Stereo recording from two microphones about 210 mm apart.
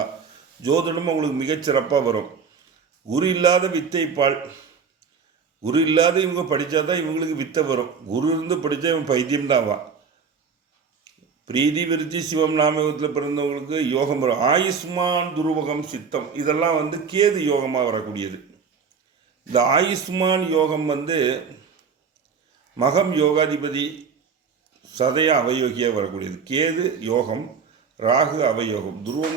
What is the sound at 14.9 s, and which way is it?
A man's voice, 20° right (ahead or behind).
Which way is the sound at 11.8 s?
20° right (ahead or behind).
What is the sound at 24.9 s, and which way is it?
A man's voice, 20° right (ahead or behind).